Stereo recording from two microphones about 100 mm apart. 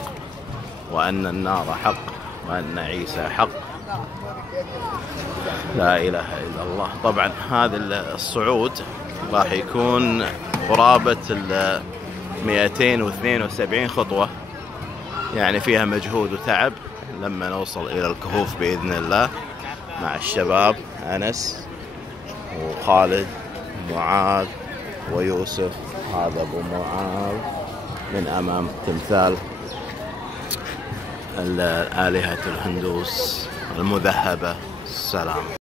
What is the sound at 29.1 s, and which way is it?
Speech, 45° right (ahead or behind).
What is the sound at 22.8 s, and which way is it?
A man's voice, 25° right (ahead or behind).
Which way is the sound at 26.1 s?
55° right (ahead or behind).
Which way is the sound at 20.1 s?
15° right (ahead or behind).